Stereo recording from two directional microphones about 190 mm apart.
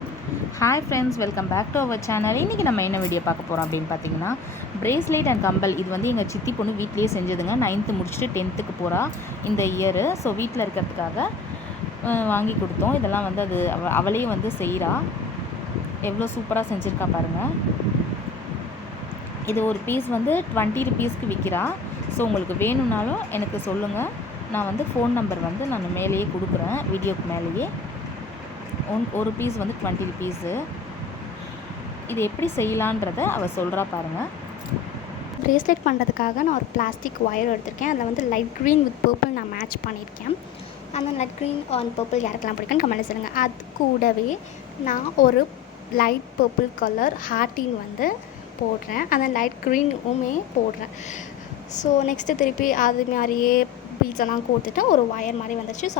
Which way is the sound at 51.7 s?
40° left (ahead or behind).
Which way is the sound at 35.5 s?
40° left (ahead or behind).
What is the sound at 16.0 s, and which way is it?
Speech, 10° left (ahead or behind).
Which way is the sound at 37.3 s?
45° left (ahead or behind).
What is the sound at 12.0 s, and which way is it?
Speech, 10° left (ahead or behind).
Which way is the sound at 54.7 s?
45° left (ahead or behind).